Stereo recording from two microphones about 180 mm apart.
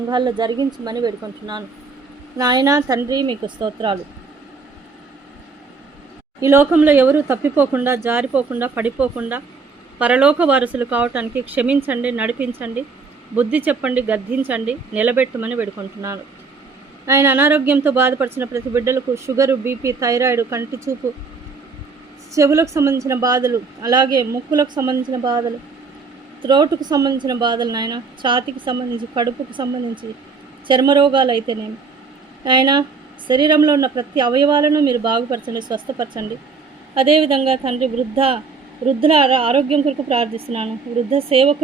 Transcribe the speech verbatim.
సంఘాల్లో జరిగించమని వేడుకుంటున్నాను నాయన తండ్రి. మీకు స్తోత్రాలు. ఈ లోకంలో ఎవరు తప్పిపోకుండా, జారిపోకుండా, పడిపోకుండా పరలోక వారసులు కావటానికి క్షమించండి, నడిపించండి, బుద్ధి చెప్పండి, గద్దించండి, నిలబెట్టమని వేడుకుంటున్నాను. ఆయన అనారోగ్యంతో బాధపరిచిన ప్రతి బిడ్డలకు షుగరు, బీపీ, థైరాయిడ్, కంటి చూపు, చెవులకు సంబంధించిన బాధలు, అలాగే ముక్కులకు సంబంధించిన బాధలు, త్రోటుకు సంబంధించిన బాధలు నాయన, ఛాతికి సంబంధించి, కడుపుకు సంబంధించి చర్మరోగాలు అయితేనేమి ఆయన శరీరంలో ఉన్న ప్రతి అవయవాలను మీరు బాగుపరచండి, స్వస్థపరచండి. అదేవిధంగా తండ్రి వృద్ధ వృద్ధుల ఆరోగ్యం కొరకు ప్రార్థిస్తున్నాను. వృద్ధ సేవకులు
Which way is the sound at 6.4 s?
15° right (ahead or behind).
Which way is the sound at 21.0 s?
15° right (ahead or behind).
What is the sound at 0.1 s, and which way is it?
A woman's voice, 25° right (ahead or behind).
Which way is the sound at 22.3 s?
15° right (ahead or behind).